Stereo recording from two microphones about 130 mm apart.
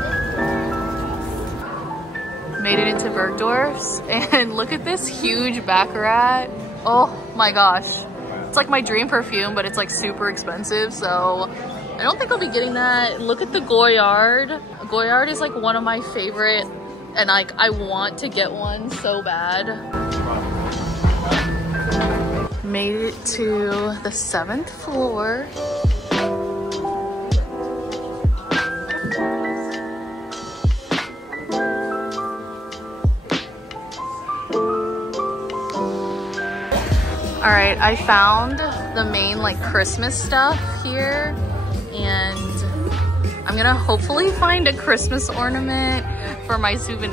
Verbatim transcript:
Made it into Bergdorf's, and look at this huge Baccarat. Oh my gosh. It's like my dream perfume, but it's like super expensive, so I don't think I'll be getting that. Look at the Goyard. Goyard is like one of my favorite, and like I want to get one so bad. Made it to the seventh floor. All right, I found the main like Christmas stuff here, and I'm gonna hopefully find a Christmas ornament for my souvenir.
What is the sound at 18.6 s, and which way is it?
Speech, 75° left (ahead or behind).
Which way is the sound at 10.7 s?
25° left (ahead or behind).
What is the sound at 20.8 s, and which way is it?
Music, centre (ahead or behind).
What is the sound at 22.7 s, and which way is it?
Speech, 15° left (ahead or behind).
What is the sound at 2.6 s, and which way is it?
A woman's voice, 10° left (ahead or behind).